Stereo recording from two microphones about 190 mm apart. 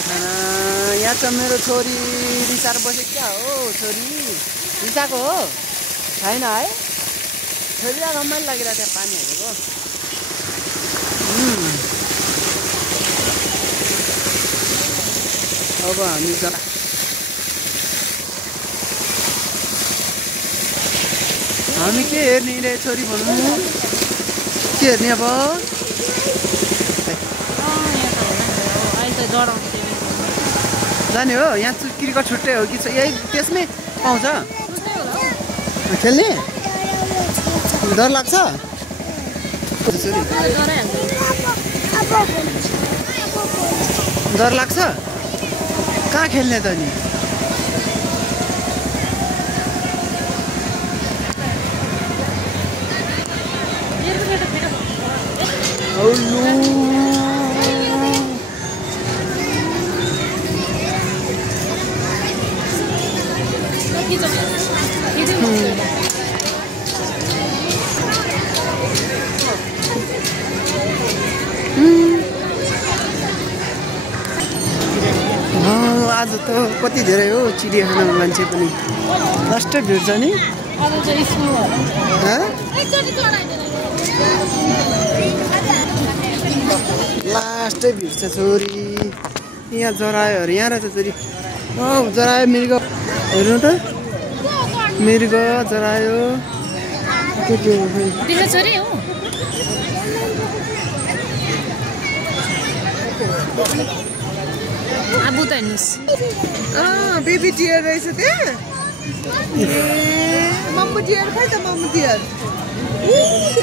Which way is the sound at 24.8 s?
5° right (ahead or behind).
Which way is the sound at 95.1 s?
5° left (ahead or behind).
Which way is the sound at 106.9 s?
50° right (ahead or behind).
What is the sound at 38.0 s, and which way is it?
Speech, 25° left (ahead or behind).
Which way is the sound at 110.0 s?
20° right (ahead or behind).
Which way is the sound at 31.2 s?
Centre (ahead or behind).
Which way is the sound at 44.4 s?
Centre (ahead or behind).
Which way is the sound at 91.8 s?
5° left (ahead or behind).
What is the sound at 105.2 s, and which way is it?
Chatter, 90° right.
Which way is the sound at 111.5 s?
45° right (ahead or behind).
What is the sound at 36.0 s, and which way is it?
Speech, 25° left (ahead or behind).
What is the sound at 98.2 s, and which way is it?
Speech, 70° right (ahead or behind).